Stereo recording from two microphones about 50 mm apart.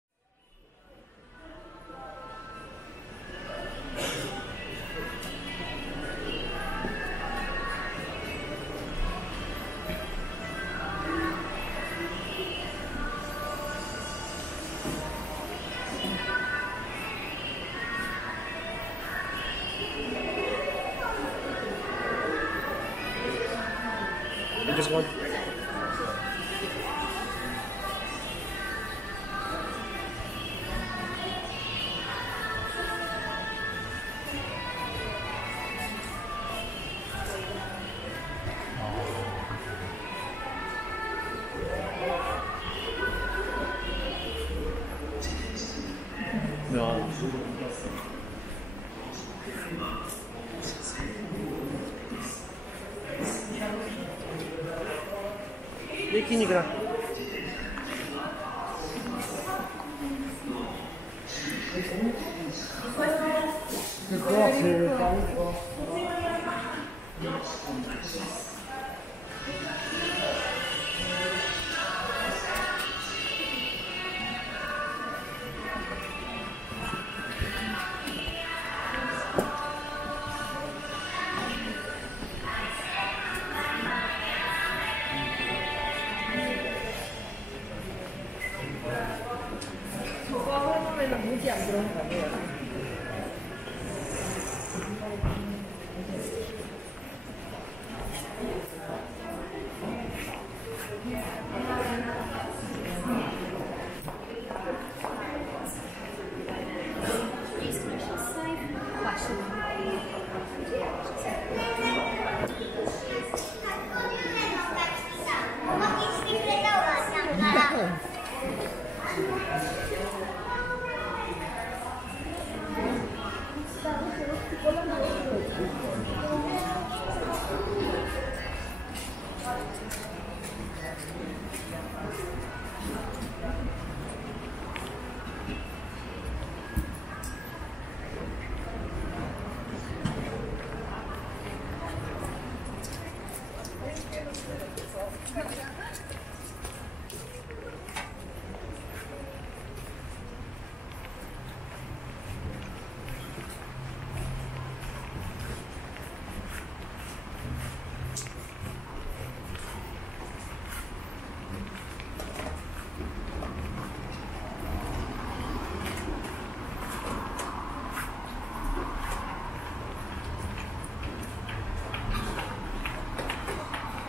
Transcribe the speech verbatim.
I just want no. 이筋肉だ。무지 안 들어오는 거 아니에요?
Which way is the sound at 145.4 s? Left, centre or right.
Centre.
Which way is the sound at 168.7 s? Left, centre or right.
Centre.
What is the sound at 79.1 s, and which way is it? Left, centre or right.
Music, centre.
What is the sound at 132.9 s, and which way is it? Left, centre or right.
Music, centre.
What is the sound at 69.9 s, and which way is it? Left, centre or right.
Music, left.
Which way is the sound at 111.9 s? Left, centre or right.
Centre.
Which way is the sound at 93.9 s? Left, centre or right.
Centre.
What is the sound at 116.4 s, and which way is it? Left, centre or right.
Children playing, centre.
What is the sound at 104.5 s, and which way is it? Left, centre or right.
Clip-clop, centre.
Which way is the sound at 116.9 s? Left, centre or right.
Centre.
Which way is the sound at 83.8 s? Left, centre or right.
Centre.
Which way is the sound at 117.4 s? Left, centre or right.
Centre.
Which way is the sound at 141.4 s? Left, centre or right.
Centre.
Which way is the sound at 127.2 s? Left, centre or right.
Left.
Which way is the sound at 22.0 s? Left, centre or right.
Centre.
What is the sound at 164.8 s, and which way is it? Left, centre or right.
Vehicle, centre.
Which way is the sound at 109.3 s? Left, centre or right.
Centre.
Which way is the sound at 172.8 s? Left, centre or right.
Left.